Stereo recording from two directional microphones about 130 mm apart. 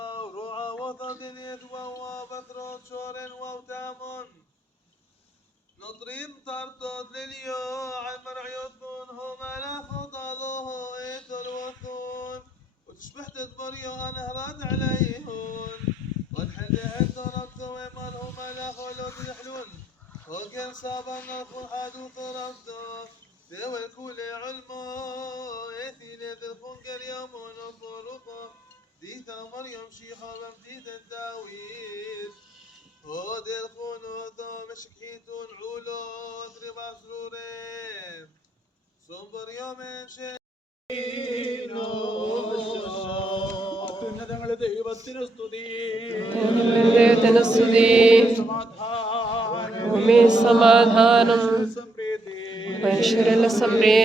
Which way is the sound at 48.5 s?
45° left (ahead or behind).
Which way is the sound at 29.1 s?
30° left (ahead or behind).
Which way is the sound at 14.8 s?
30° left (ahead or behind).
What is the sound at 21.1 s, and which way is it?
Music, 10° left (ahead or behind).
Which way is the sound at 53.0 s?
Centre (ahead or behind).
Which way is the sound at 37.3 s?
25° left (ahead or behind).